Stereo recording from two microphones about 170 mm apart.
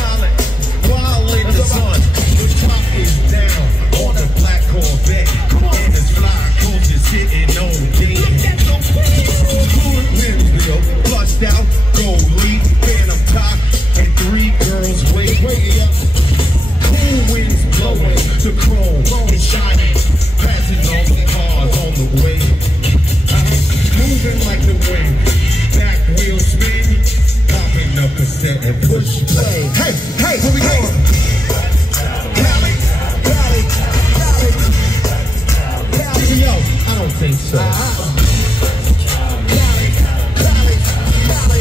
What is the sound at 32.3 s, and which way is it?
Music, 20° left (ahead or behind).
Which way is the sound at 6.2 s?
35° left (ahead or behind).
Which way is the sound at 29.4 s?
25° left (ahead or behind).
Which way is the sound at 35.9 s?
25° left (ahead or behind).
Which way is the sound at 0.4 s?
25° left (ahead or behind).